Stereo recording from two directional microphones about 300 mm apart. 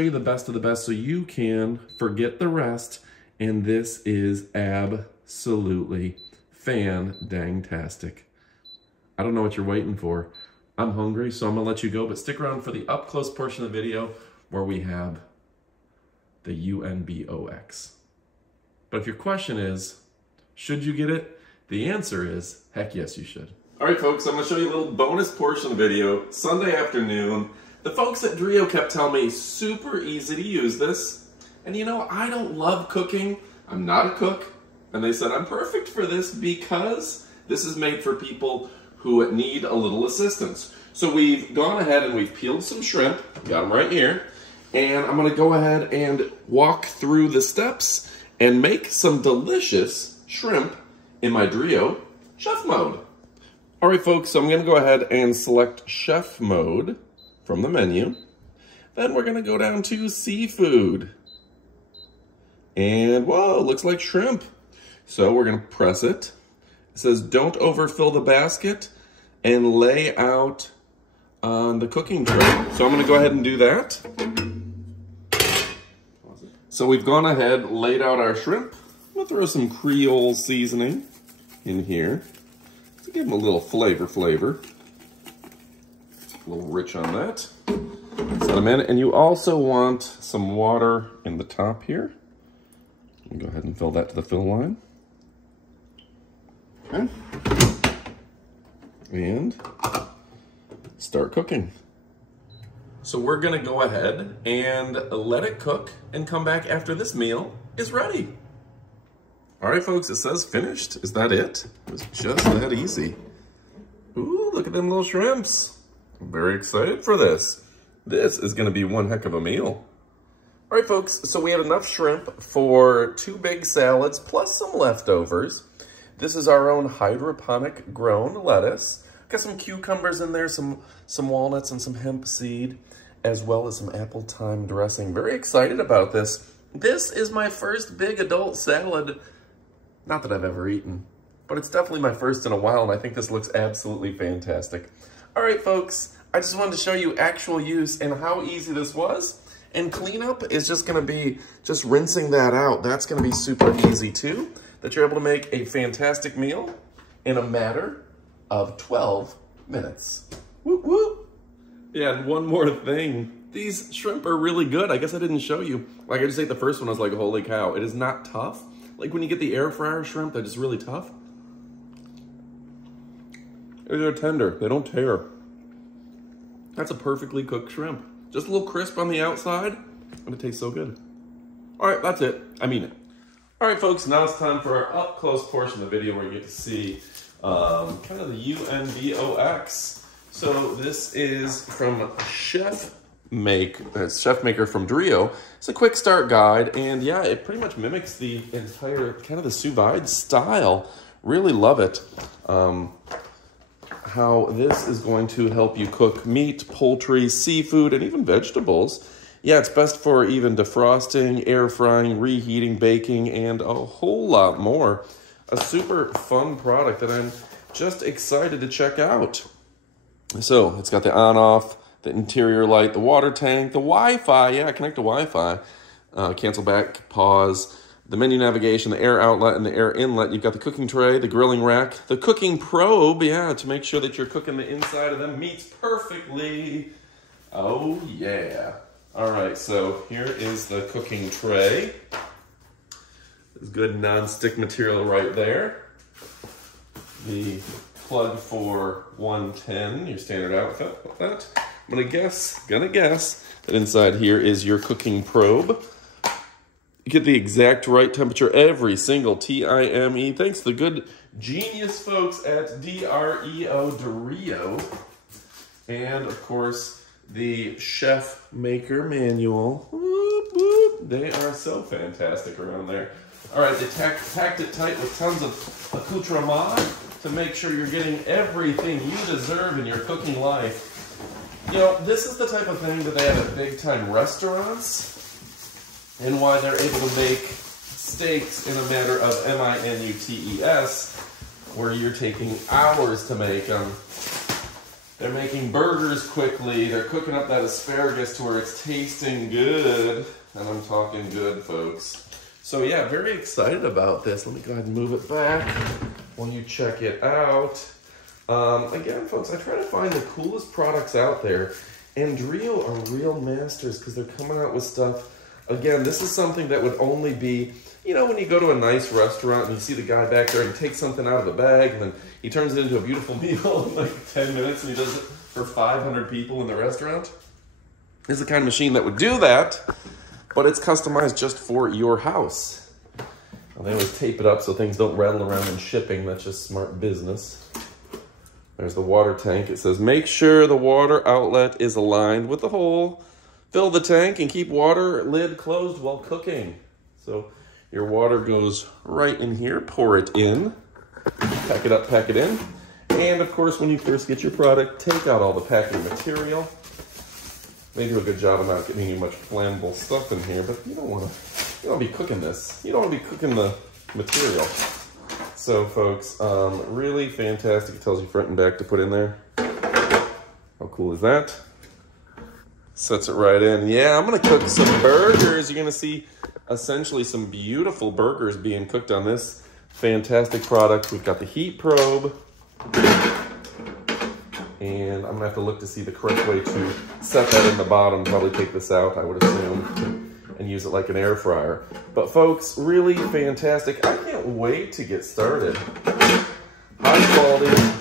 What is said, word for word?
The best of the best so you can forget the rest, and this is absolutely fan-dang-tastic. I don't know what you're waiting for. I'm hungry, so I'm gonna let you go, but stick around for the up-close portion of the video where we have the U N B O X. But if your question is, should you get it? The answer is, heck yes, you should. All right, folks, I'm gonna show you a little bonus portion of the video, Sunday afternoon. The folks at Drio kept telling me super easy to use this. And you know, I don't love cooking. I'm not a cook. And they said I'm perfect for this because this is made for people who need a little assistance. So we've gone ahead and we've peeled some shrimp. Got them right here. And I'm gonna go ahead and walk through the steps and make some delicious shrimp in my Drio chef mode. All right, folks, so I'm gonna go ahead and select chef mode from the menu. Then we're gonna go down to seafood. And whoa, looks like shrimp. So we're gonna press it. It says don't overfill the basket and lay out on the cooking tray. So I'm gonna go ahead and do that. So we've gone ahead, laid out our shrimp. I'm gonna throw some Creole seasoning in here to give them a little flavor flavor. A little rich on that. Set them in, and you also want some water in the top here. Go ahead and fill that to the fill line. Okay. And start cooking. So we're gonna go ahead and let it cook and come back after this meal is ready. All right, folks, it says finished. Is that it? It's just that easy. Ooh, look at them little shrimps. I'm very excited for this. This is gonna be one heck of a meal. All right, folks, so we had enough shrimp for two big salads plus some leftovers. This is our own hydroponic grown lettuce. Got some cucumbers in there, some, some walnuts and some hemp seed, as well as some apple thyme dressing. Very excited about this. This is my first big adult salad, not that I've ever eaten, but it's definitely my first in a while, and I think this looks absolutely fantastic. All right, folks, I just wanted to show you actual use and how easy this was. And cleanup is just gonna be just rinsing that out. That's gonna be super easy too, that you're able to make a fantastic meal in a matter of twelve minutes. Whoop, whoop. Yeah, and one more thing. These shrimp are really good. I guess I didn't show you. Like I just ate the first one, I was like, holy cow. It is not tough. Like when you get the air fryer shrimp, they're just really tough. They're tender, they don't tear. That's a perfectly cooked shrimp. Just a little crisp on the outside, and it tastes so good. All right, that's it. I mean it. All right, folks, now it's time for our up-close portion of the video where you get to see um, kind of the U N B O X. So this is from Chef Make, uh, Chef Maker from Drio. It's a quick start guide, and yeah, it pretty much mimics the entire kind of the sous vide style. Really love it. Um, how this is going to help you cook meat, poultry, seafood, and even vegetables. Yeah, it's best for even defrosting, air frying, reheating, baking, and a whole lot more. a super fun product that I'm just excited to check out. So it's got the on-off, the interior light, the water tank, the Wi-Fi. Yeah, connect to Wi-Fi. Uh, cancel back, pause, the menu navigation, the air outlet, and the air inlet. You've got the cooking tray, the grilling rack, the cooking probe, yeah, to make sure that you're cooking the inside of them meats perfectly. Oh, yeah. All right, so here is the cooking tray. There's good non-stick material right there. The plug for one ten, your standard outfit with that. I'm gonna guess, gonna guess that inside here is your cooking probe. You get the exact right temperature every single T I M E. Thanks to the good genius folks at D R E O Dorio. And of course, the Chef Maker manual. Whoop, whoop. They are so fantastic around there. All right, they tack, packed it tight with tons of accoutrement to make sure you're getting everything you deserve in your cooking life. You know, this is the type of thing that they have at big-time restaurants, and why they're able to make steaks in a matter of M I N U T E S, where you're taking hours to make them. They're making burgers quickly. They're cooking up that asparagus to where it's tasting good. And I'm talking good, folks. So yeah, very excited about this. Let me go ahead and move it back while you check it out. Um, again, folks, I try to find the coolest products out there. And Drio are real masters because they're coming out with stuff. Again, this is something that would only be, you know, when you go to a nice restaurant and you see the guy back there and he takes something out of a bag and then he turns it into a beautiful meal in like ten minutes and he does it for five hundred people in the restaurant. This is the kind of machine that would do that, but it's customized just for your house. Well, they always tape it up so things don't rattle around in shipping. That's just smart business. There's the water tank. It says, make sure the water outlet is aligned with the hole. Fill the tank and keep water lid closed while cooking. So your water goes right in here. Pour it in. Pack it up, pack it in. And of course, when you first get your product, take out all the packing material. They do a good job of not getting you much flammable stuff in here, but you don't want to, you don't want to be cooking this. You don't want to be cooking the material. So folks, um, really fantastic. It tells you front and back to put in there. How cool is that? Sets it right in. Yeah, I'm gonna cook some burgers. You're gonna see essentially some beautiful burgers being cooked on this fantastic product. We've got the heat probe. And I'm gonna have to look to see the correct way to set that in the bottom. Probably take this out, I would assume, and use it like an air fryer. But folks, really fantastic. I can't wait to get started. High quality.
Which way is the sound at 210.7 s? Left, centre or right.
Left.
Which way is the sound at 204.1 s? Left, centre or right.
Left.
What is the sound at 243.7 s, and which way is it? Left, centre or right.
Speech, left.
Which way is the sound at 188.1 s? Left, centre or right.
Left.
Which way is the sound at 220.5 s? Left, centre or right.
Centre.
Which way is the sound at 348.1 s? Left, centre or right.
Right.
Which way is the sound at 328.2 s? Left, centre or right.
Left.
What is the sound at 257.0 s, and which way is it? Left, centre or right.
A man's voice, left.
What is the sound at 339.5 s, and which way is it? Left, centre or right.
Speech, centre.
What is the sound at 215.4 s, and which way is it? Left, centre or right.
Speech, left.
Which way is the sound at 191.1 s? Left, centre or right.
Left.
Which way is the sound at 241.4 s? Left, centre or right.
Left.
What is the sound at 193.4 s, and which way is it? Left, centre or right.
Speech, centre.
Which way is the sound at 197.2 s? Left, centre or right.
Left.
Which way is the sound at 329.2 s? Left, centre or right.
Centre.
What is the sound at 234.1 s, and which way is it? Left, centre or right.
Speech, left.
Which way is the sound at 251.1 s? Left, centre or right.
Left.